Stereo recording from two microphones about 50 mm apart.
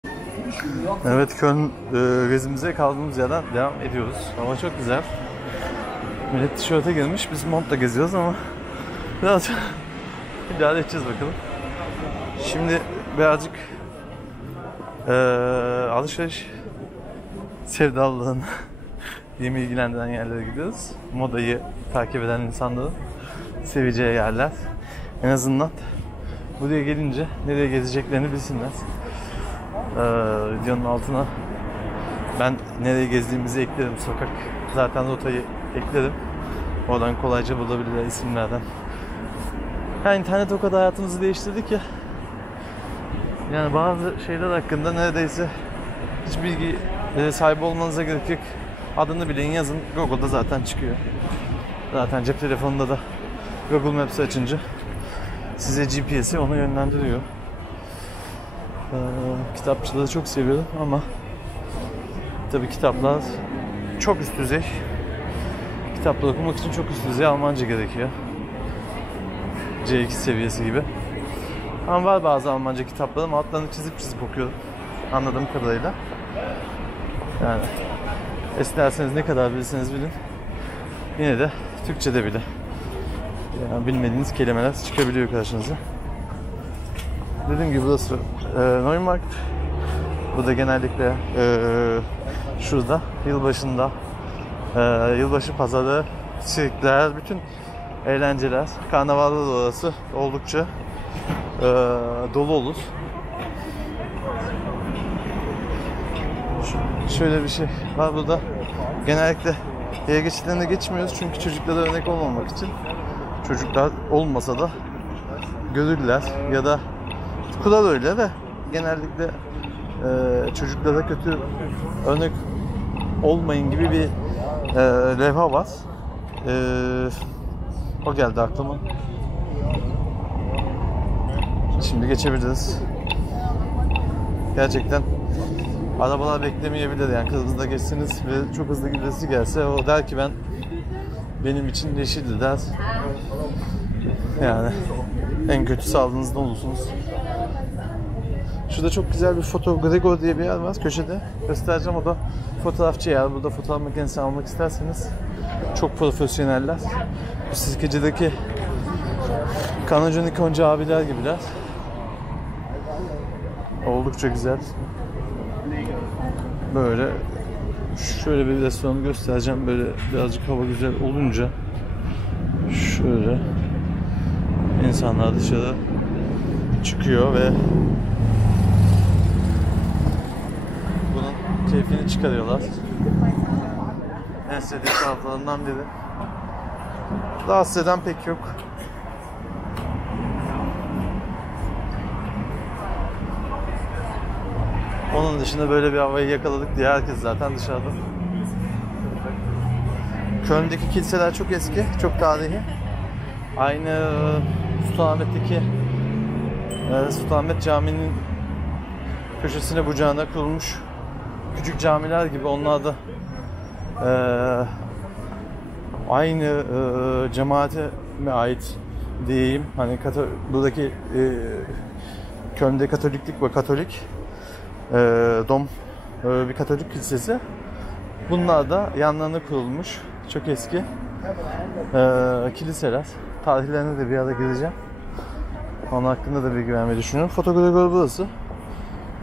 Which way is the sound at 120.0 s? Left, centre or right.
Centre.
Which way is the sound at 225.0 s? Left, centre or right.
Left.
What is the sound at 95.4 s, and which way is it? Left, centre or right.
A man's voice, centre.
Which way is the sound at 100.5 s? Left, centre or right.
Left.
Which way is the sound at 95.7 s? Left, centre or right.
Left.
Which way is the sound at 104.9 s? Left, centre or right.
Left.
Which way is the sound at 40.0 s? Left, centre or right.
Centre.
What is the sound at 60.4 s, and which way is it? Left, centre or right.
A man's voice, centre.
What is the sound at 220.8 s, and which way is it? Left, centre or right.
Speech, left.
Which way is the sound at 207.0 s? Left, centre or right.
Centre.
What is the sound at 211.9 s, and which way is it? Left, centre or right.
Speech, centre.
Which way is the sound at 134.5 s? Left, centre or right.
Centre.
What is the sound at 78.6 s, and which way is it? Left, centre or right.
Speech, centre.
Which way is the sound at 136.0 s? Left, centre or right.
Centre.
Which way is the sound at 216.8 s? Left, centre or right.
Left.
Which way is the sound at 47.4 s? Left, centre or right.
Left.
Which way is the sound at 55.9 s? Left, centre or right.
Centre.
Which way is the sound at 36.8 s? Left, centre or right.
Centre.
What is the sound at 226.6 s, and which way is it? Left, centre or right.
Speech, centre.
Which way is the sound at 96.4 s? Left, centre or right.
Centre.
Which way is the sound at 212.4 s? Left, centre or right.
Centre.